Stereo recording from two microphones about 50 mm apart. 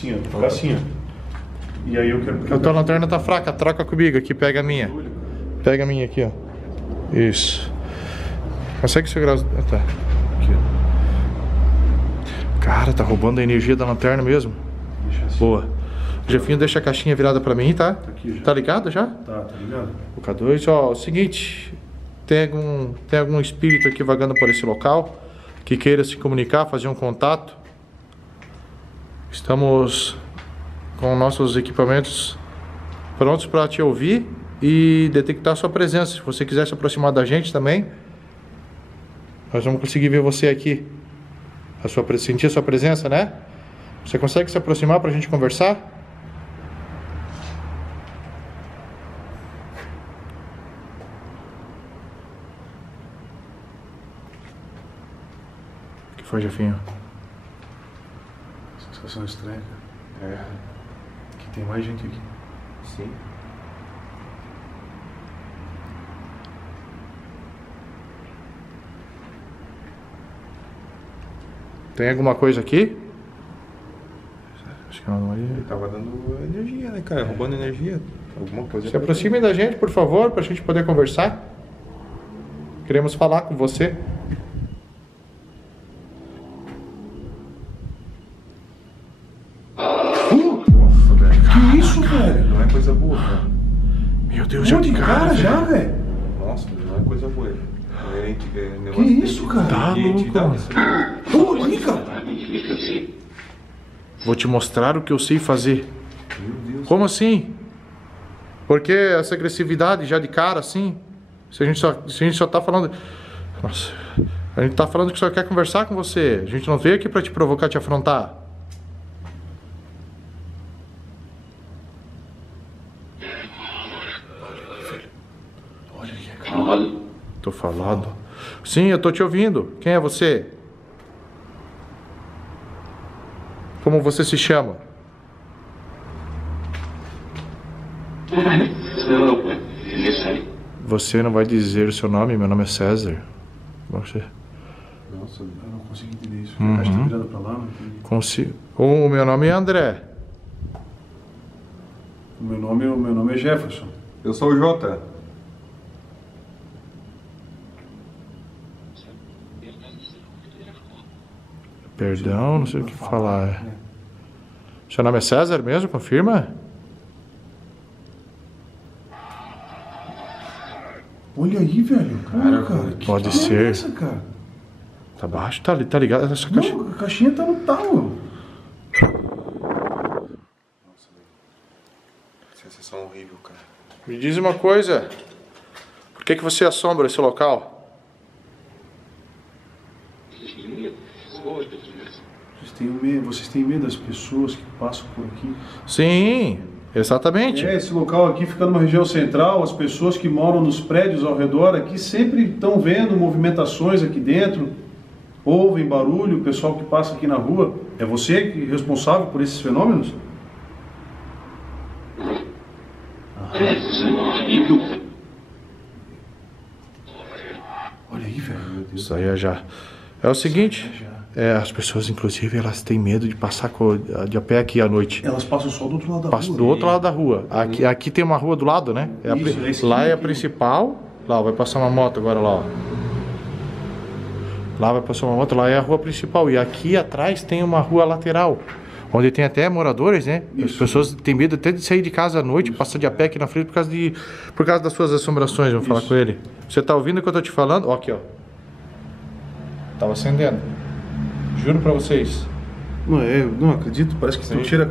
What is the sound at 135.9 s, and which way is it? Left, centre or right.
Vehicle, centre.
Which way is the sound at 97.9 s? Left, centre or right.
Centre.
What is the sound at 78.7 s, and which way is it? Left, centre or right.
Speech, centre.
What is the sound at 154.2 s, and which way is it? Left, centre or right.
A man's voice, centre.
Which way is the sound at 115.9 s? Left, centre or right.
Centre.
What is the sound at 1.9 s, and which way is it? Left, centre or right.
Speech, centre.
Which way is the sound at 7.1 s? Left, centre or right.
Centre.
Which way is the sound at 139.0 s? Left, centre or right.
Centre.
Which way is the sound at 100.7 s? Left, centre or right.
Centre.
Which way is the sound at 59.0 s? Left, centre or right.
Centre.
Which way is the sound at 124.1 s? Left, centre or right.
Centre.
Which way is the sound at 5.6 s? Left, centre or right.
Right.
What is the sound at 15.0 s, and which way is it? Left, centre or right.
Speech, centre.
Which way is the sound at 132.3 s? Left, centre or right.
Centre.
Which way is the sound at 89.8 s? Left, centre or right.
Left.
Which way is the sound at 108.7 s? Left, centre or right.
Centre.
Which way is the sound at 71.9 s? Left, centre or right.
Centre.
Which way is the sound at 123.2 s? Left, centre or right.
Right.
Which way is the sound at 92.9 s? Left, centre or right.
Centre.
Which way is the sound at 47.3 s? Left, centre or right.
Centre.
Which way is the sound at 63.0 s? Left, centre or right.
Centre.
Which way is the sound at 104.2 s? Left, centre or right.
Centre.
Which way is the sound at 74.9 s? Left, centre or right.
Centre.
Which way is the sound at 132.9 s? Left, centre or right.
Centre.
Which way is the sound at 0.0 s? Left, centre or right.
Centre.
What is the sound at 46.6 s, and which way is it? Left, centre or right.
Vehicle, centre.